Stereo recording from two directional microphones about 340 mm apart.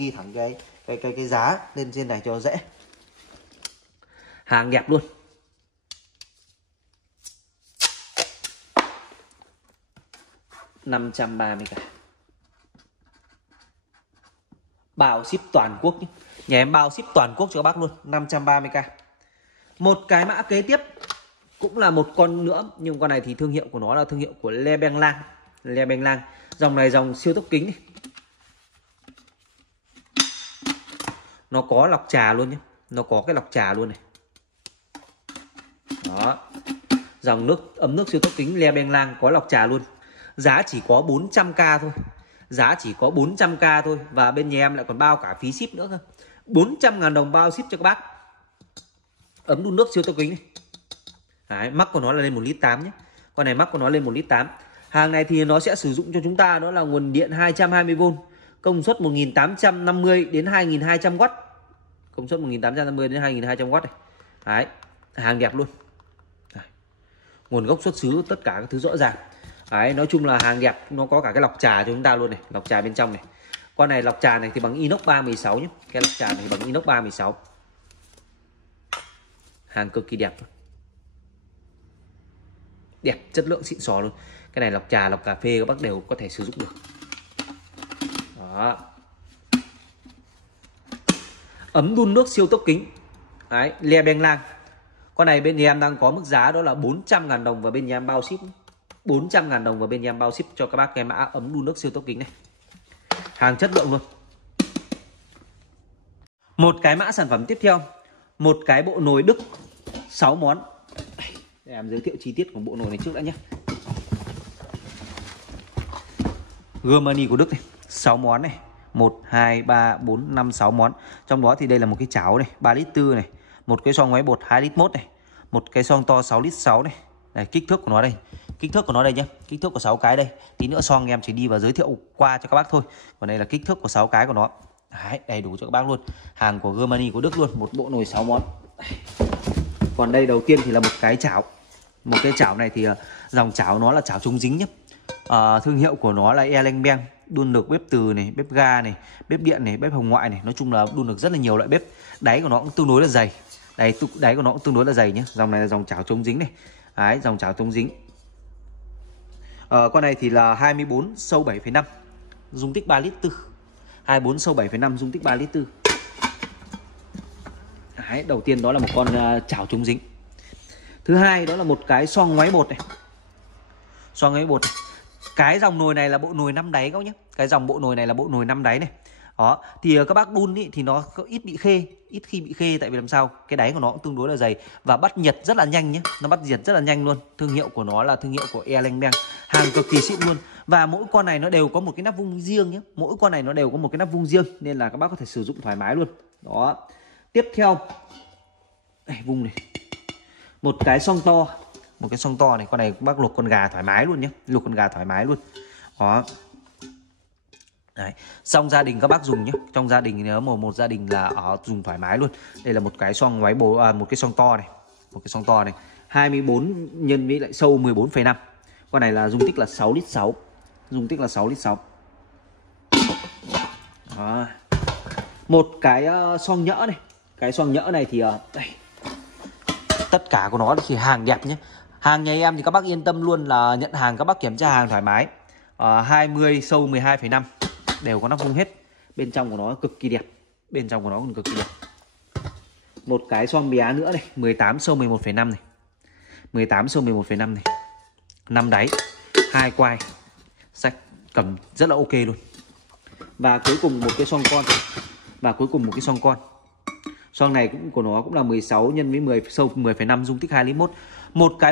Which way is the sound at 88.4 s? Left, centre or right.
Left.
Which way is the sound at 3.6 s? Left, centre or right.
Left.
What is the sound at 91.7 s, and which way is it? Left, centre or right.
Speech, left.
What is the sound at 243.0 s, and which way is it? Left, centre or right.
Speech, left.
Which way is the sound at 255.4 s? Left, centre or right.
Left.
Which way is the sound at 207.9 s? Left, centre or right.
Left.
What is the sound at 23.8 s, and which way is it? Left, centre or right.
Speech, left.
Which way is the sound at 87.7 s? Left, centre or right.
Centre.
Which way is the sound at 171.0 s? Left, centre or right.
Left.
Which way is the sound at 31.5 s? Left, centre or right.
Left.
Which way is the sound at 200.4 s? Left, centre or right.
Left.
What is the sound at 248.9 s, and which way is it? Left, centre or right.
Music, centre.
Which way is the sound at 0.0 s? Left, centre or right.
Centre.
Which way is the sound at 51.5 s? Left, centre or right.
Left.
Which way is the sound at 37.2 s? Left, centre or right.
Left.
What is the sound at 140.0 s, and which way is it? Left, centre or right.
Speech, left.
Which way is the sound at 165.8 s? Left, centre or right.
Centre.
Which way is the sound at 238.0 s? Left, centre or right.
Left.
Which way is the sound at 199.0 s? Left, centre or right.
Left.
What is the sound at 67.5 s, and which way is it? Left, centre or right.
Speech, left.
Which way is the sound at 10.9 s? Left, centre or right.
Left.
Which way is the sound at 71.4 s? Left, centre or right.
Left.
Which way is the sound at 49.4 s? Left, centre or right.
Left.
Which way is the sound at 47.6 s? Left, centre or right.
Left.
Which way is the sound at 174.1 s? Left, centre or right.
Left.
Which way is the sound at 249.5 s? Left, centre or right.
Left.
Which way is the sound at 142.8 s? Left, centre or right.
Left.